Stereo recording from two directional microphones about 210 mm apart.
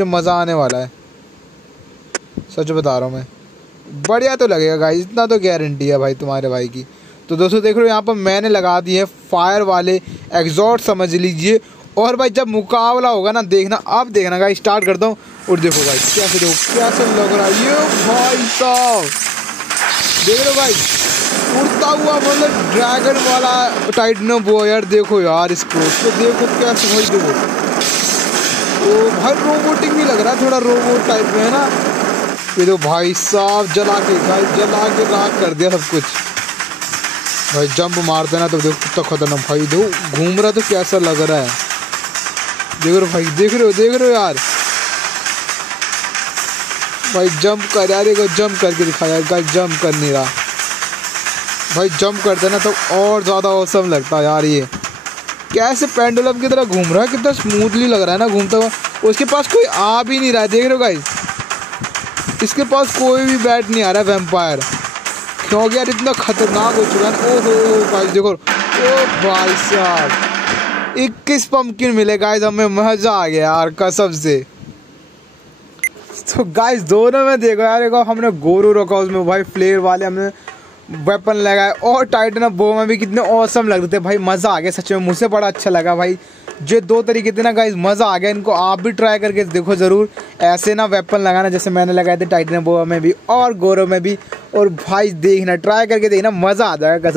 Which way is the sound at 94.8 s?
Centre (ahead or behind).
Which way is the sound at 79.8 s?
10° left (ahead or behind).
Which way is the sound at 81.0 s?
5° right (ahead or behind).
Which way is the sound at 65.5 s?
Centre (ahead or behind).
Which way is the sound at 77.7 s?
10° right (ahead or behind).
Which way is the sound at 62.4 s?
5° right (ahead or behind).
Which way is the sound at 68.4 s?
50° right (ahead or behind).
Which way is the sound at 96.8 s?
10° right (ahead or behind).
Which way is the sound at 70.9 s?
5° right (ahead or behind).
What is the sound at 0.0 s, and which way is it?
A man's voice, centre (ahead or behind).